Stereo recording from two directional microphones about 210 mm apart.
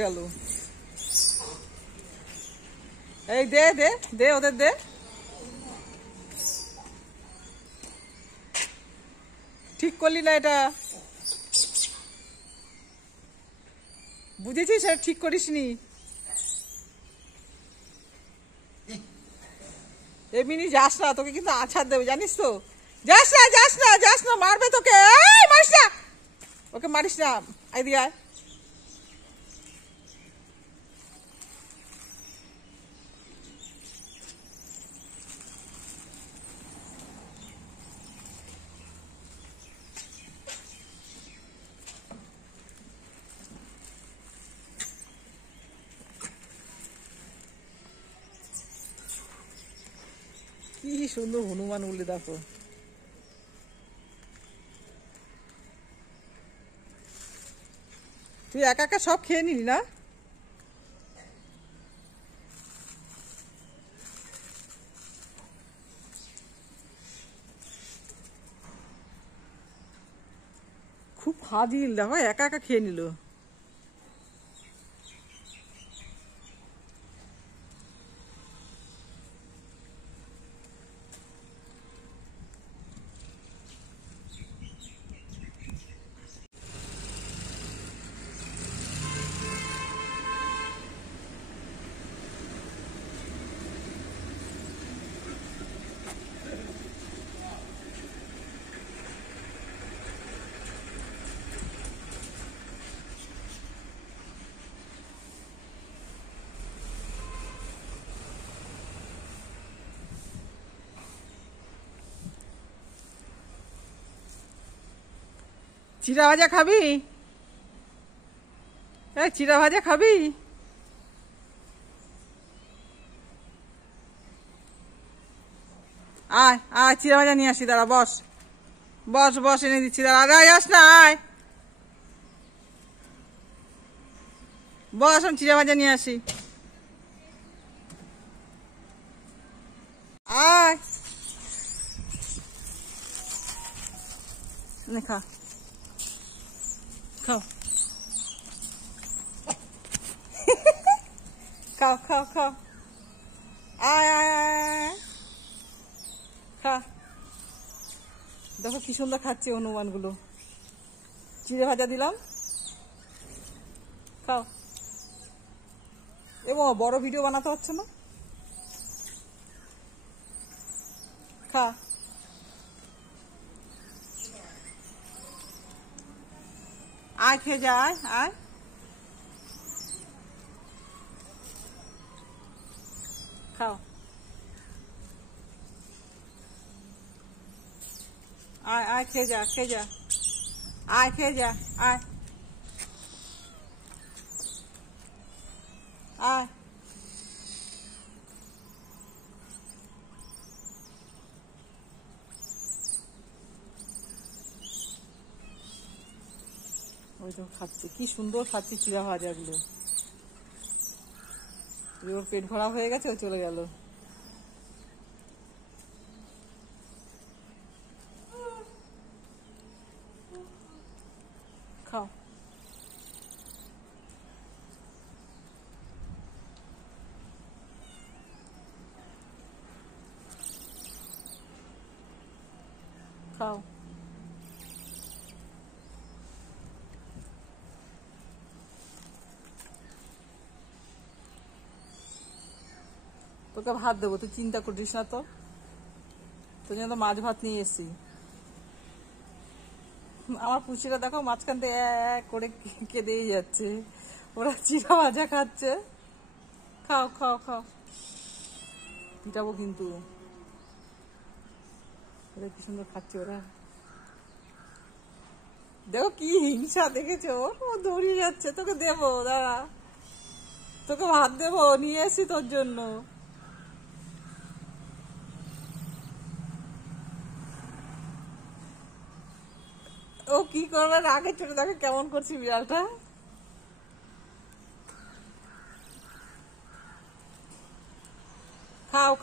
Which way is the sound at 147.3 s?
20° left (ahead or behind).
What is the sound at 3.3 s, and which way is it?
Speech, centre (ahead or behind).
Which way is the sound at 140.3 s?
10° left (ahead or behind).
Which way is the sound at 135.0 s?
Centre (ahead or behind).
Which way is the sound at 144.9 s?
15° left (ahead or behind).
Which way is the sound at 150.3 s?
10° left (ahead or behind).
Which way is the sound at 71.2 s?
15° left (ahead or behind).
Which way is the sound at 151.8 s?
15° left (ahead or behind).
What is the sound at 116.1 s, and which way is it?
Speech, 5° right (ahead or behind).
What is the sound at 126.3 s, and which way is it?
A man's voice, 10° right (ahead or behind).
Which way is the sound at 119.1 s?
Centre (ahead or behind).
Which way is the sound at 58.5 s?
Centre (ahead or behind).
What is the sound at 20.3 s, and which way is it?
Speech, centre (ahead or behind).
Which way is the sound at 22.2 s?
Centre (ahead or behind).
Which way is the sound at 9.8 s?
Centre (ahead or behind).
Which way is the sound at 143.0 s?
15° right (ahead or behind).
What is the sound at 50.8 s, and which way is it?
Speech, centre (ahead or behind).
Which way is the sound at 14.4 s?
5° left (ahead or behind).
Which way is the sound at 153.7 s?
10° left (ahead or behind).